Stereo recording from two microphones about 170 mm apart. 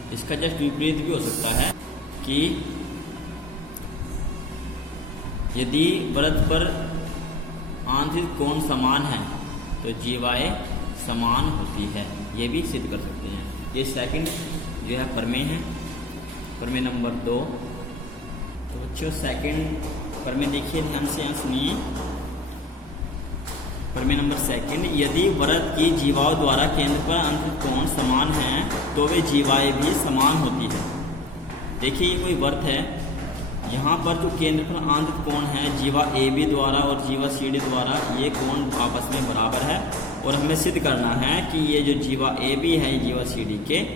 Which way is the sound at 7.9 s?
50° left (ahead or behind).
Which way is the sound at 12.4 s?
50° left (ahead or behind).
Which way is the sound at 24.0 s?
50° left (ahead or behind).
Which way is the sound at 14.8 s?
55° left (ahead or behind).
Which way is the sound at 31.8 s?
45° left (ahead or behind).